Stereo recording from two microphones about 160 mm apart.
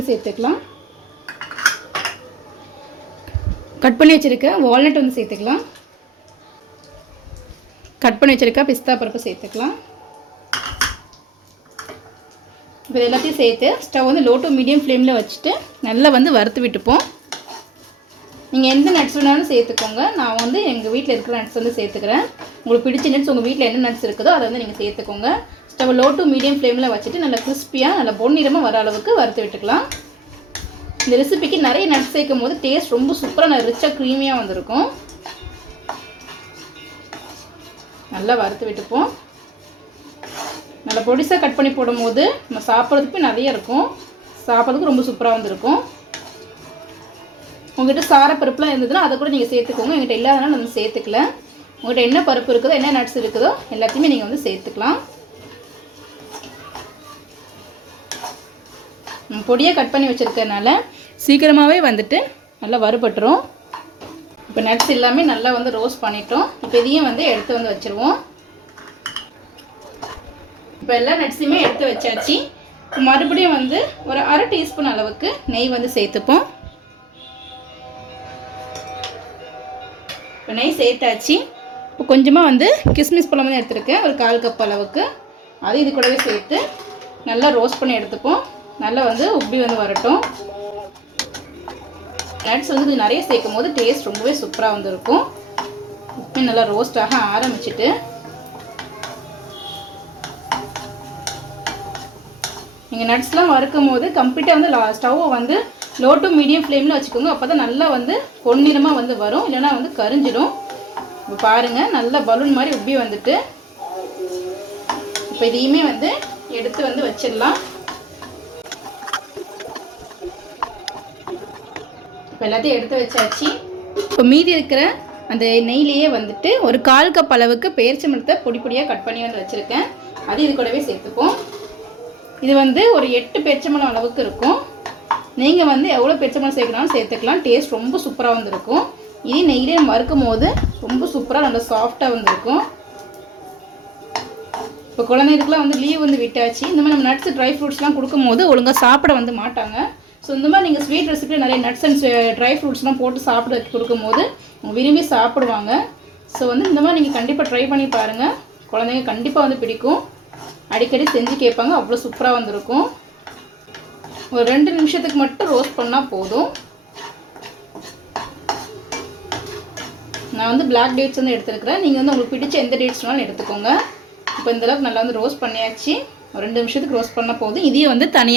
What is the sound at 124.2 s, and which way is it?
A woman's voice, 80° right.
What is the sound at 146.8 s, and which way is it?
A woman's voice, 35° right (ahead or behind).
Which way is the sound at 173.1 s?
35° right (ahead or behind).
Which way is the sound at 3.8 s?
70° right (ahead or behind).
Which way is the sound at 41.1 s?
40° right (ahead or behind).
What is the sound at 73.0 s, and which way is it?
Speech, 55° right (ahead or behind).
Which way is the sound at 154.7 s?
35° right (ahead or behind).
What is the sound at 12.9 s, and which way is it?
A woman's voice, 45° right (ahead or behind).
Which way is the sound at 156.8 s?
40° right (ahead or behind).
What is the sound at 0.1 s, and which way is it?
A woman's voice, 45° right (ahead or behind).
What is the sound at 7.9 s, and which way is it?
A woman's voice, 70° right (ahead or behind).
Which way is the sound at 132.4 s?
40° right (ahead or behind).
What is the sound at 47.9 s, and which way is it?
Speech, 35° right (ahead or behind).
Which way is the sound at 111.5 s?
35° right (ahead or behind).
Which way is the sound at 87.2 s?
40° right (ahead or behind).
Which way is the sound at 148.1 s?
50° right (ahead or behind).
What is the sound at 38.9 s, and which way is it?
Speech, 35° right (ahead or behind).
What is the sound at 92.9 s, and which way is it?
A woman's voice, 35° right (ahead or behind).